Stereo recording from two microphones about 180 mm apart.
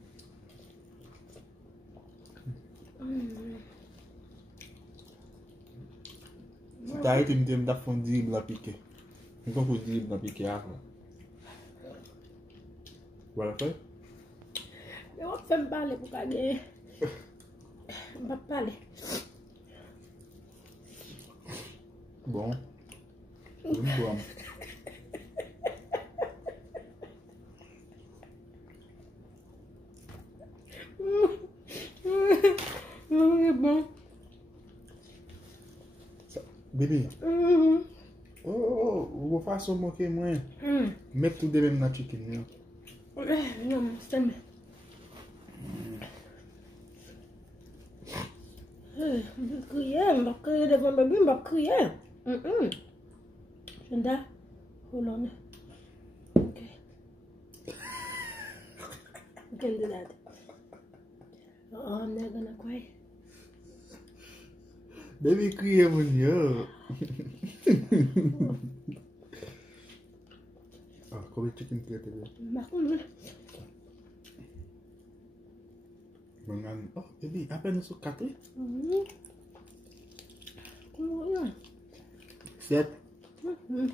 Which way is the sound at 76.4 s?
10° right (ahead or behind).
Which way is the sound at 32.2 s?
10° left (ahead or behind).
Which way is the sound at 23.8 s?
15° left (ahead or behind).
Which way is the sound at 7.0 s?
15° right (ahead or behind).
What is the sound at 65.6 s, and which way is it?
Speech, 10° right (ahead or behind).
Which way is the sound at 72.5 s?
15° left (ahead or behind).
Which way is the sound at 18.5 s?
20° left (ahead or behind).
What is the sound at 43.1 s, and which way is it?
A woman's voice, 15° left (ahead or behind).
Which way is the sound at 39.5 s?
10° right (ahead or behind).